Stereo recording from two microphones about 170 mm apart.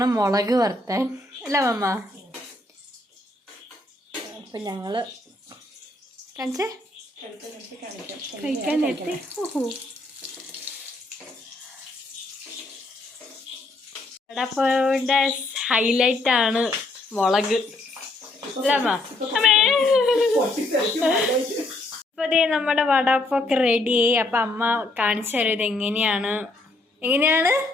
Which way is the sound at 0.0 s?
20° right (ahead or behind).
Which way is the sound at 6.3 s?
20° right (ahead or behind).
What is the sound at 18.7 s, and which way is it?
Speech, 10° right (ahead or behind).